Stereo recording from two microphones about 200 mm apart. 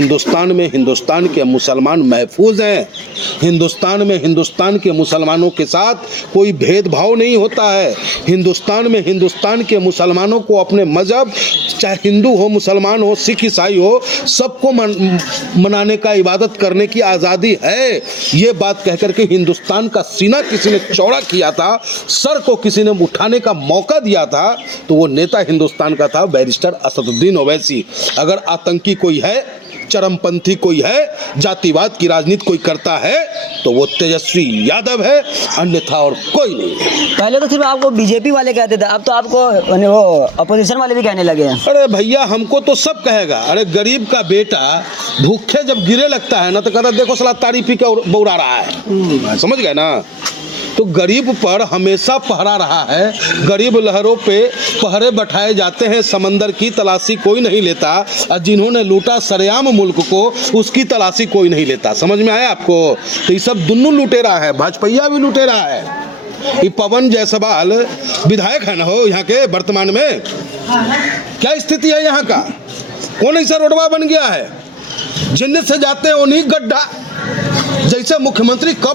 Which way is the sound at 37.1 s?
25° right (ahead or behind).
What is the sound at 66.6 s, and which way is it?
Speech, 60° right (ahead or behind).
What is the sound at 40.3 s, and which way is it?
Speech, 35° left (ahead or behind).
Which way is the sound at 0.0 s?
55° right (ahead or behind).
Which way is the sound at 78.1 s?
50° right (ahead or behind).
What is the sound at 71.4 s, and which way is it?
A man's voice, 55° right (ahead or behind).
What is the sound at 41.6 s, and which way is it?
A man's voice, 55° right (ahead or behind).